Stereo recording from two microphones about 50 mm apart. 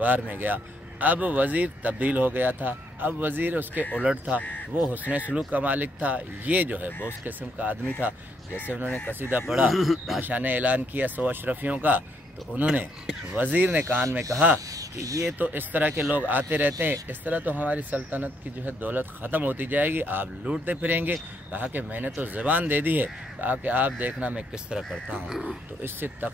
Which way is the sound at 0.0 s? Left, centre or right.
Right.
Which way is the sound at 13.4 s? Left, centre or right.
Right.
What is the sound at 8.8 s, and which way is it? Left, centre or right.
Speech, left.